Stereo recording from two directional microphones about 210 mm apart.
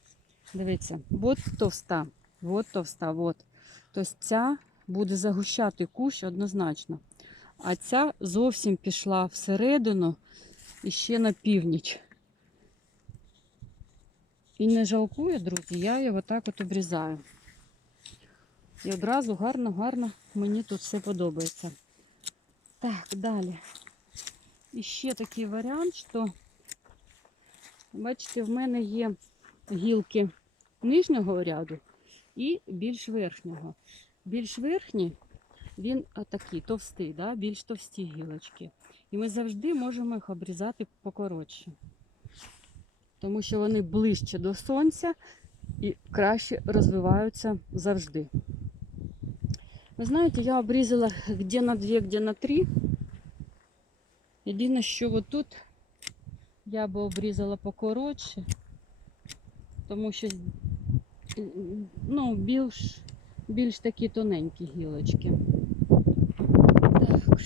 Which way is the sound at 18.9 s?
10° right (ahead or behind).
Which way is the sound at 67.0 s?
25° right (ahead or behind).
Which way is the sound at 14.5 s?
30° right (ahead or behind).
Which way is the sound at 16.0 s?
40° right (ahead or behind).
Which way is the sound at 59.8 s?
25° right (ahead or behind).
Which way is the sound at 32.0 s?
30° right (ahead or behind).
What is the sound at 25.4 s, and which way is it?
Speech, 30° right (ahead or behind).